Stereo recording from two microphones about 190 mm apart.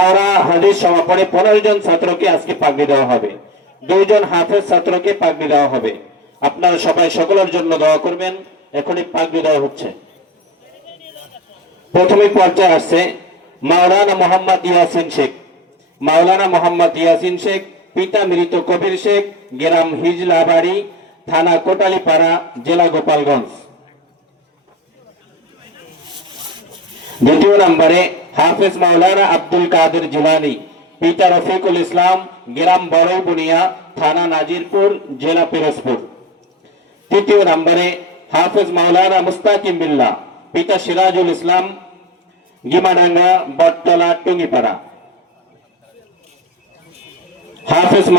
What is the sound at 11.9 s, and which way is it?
Speech, 65° right (ahead or behind).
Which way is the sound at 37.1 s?
65° right (ahead or behind).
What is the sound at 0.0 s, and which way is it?
Speech, 65° right (ahead or behind).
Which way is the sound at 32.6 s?
65° right (ahead or behind).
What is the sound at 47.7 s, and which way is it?
A man's voice, 65° right (ahead or behind).